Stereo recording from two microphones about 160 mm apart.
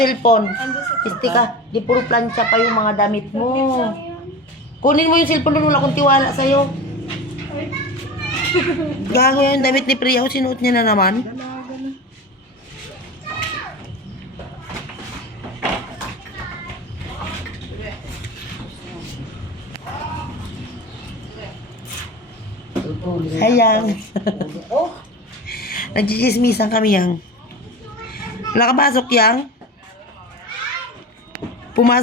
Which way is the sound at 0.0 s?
65° left (ahead or behind).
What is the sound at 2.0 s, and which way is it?
A woman's voice, 70° left (ahead or behind).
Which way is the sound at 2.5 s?
45° left (ahead or behind).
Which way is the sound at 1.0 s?
80° left.